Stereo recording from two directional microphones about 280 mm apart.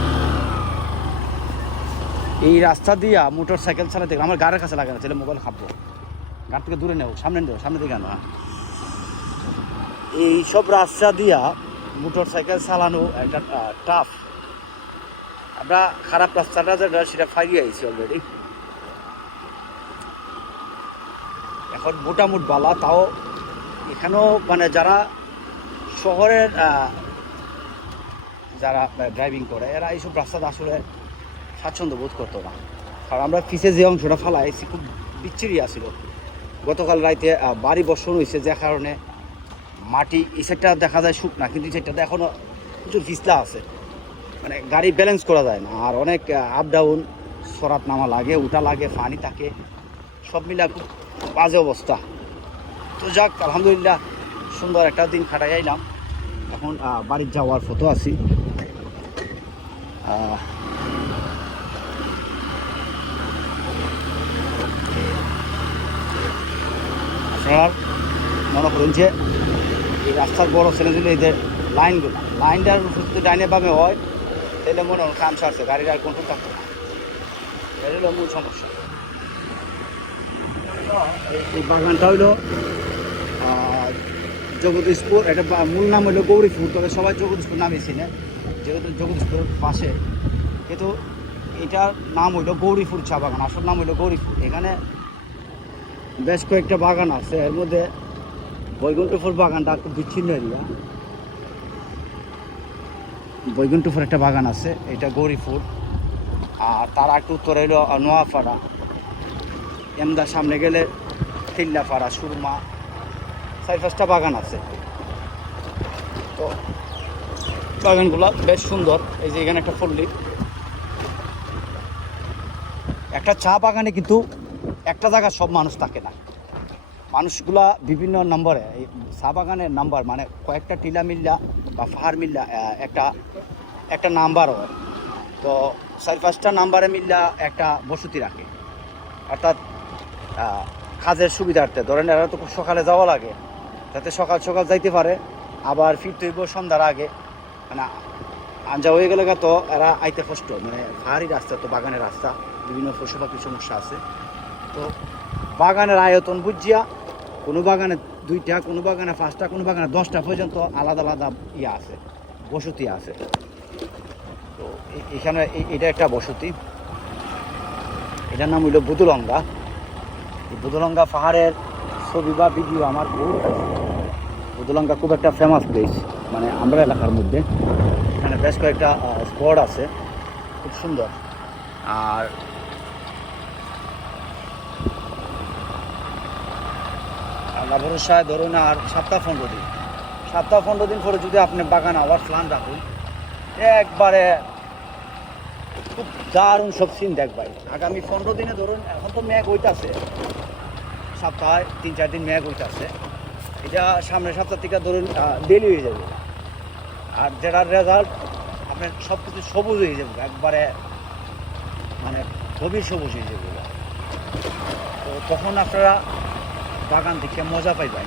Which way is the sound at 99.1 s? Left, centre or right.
Left.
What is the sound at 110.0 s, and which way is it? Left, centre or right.
A man's voice, left.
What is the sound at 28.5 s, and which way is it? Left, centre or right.
Speech, left.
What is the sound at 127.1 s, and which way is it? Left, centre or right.
A man's voice, left.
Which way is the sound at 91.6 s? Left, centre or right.
Left.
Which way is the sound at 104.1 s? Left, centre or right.
Left.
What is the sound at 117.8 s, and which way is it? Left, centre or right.
A man's voice, left.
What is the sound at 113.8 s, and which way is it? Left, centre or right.
A man's voice, left.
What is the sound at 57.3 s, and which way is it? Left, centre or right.
Speech, left.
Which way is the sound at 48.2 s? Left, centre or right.
Left.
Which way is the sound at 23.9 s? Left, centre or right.
Left.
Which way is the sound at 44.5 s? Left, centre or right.
Left.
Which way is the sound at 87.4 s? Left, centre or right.
Left.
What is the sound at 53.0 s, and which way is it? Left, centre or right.
Speech, left.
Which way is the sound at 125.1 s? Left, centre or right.
Left.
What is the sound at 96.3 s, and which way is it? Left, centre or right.
Speech, left.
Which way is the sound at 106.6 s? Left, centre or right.
Left.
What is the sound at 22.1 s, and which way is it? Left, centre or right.
Speech, left.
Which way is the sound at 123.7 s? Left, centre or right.
Left.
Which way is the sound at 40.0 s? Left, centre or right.
Left.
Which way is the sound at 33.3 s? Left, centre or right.
Left.